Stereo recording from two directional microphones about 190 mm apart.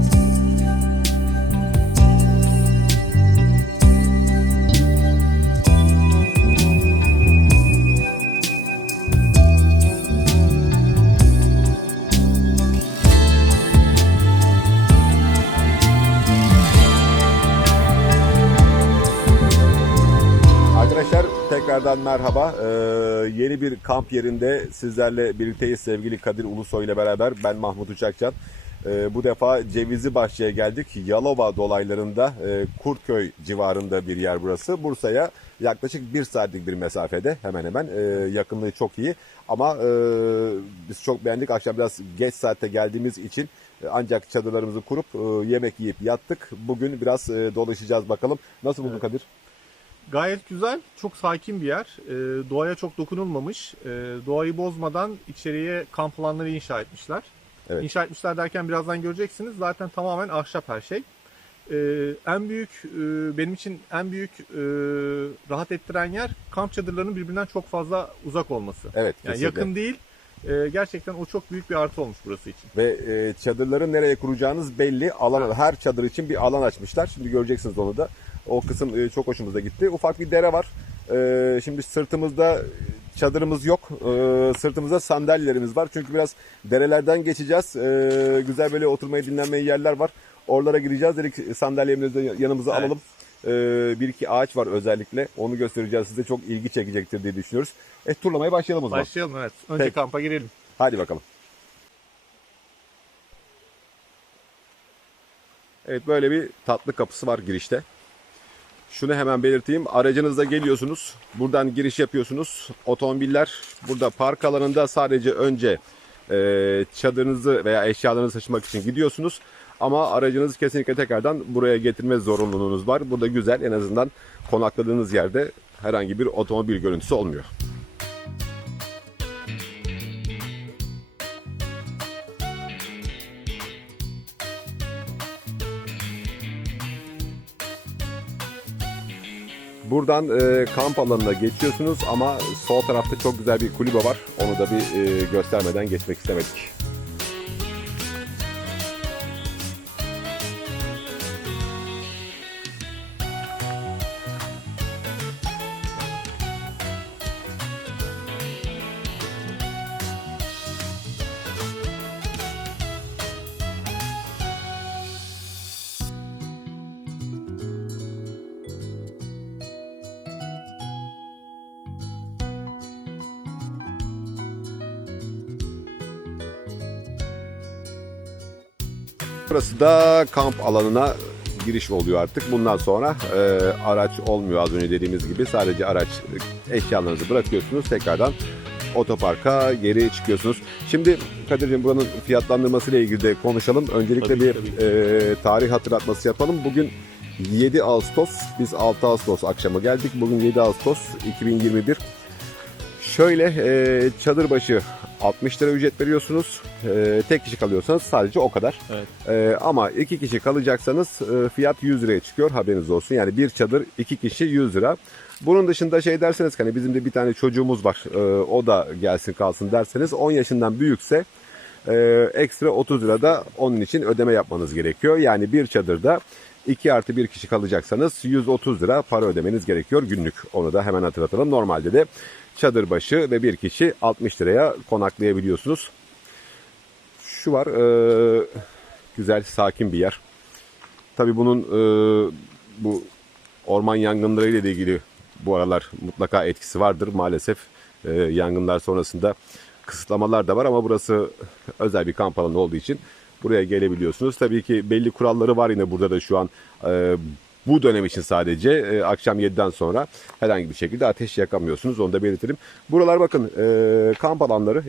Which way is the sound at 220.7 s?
10° left (ahead or behind).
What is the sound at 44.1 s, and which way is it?
Speech, 20° left (ahead or behind).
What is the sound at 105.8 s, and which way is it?
Speech, centre (ahead or behind).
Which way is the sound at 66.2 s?
5° right (ahead or behind).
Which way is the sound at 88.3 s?
15° left (ahead or behind).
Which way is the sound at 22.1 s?
15° left (ahead or behind).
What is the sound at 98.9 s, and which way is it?
Speech, 5° right (ahead or behind).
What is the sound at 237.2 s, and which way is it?
Speech, 15° left (ahead or behind).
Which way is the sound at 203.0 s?
10° left (ahead or behind).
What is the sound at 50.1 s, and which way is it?
Speech, 5° right (ahead or behind).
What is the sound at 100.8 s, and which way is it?
Speech, 15° left (ahead or behind).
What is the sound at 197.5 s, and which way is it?
Speech, 20° left (ahead or behind).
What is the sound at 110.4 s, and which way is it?
Speech, centre (ahead or behind).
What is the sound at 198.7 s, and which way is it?
Speech, 15° left (ahead or behind).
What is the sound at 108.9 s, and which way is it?
Speech, 5° left (ahead or behind).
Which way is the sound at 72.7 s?
20° left (ahead or behind).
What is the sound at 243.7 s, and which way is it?
Speech, centre (ahead or behind).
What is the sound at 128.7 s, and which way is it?
Music, centre (ahead or behind).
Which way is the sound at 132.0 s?
Centre (ahead or behind).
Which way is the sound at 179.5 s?
5° right (ahead or behind).